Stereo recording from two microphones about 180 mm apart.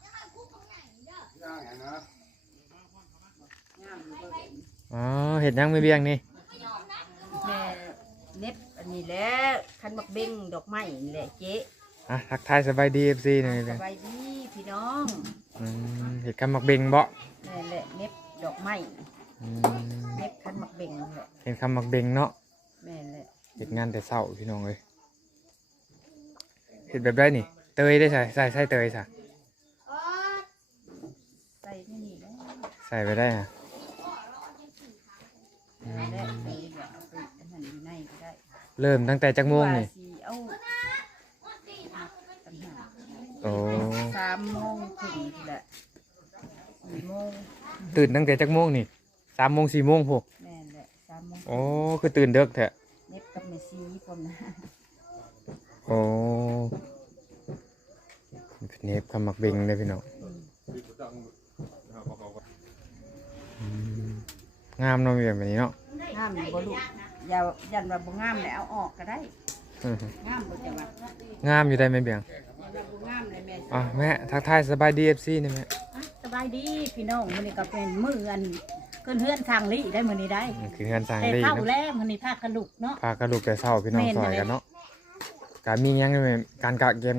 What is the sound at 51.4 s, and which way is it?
Speech, 5° left (ahead or behind).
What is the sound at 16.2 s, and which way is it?
Speech, 5° left (ahead or behind).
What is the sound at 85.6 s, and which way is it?
Speech, 15° left (ahead or behind).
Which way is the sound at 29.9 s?
70° right (ahead or behind).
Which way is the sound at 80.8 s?
Centre (ahead or behind).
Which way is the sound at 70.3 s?
30° right (ahead or behind).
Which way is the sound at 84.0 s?
5° right (ahead or behind).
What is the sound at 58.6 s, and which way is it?
Speech, 10° left (ahead or behind).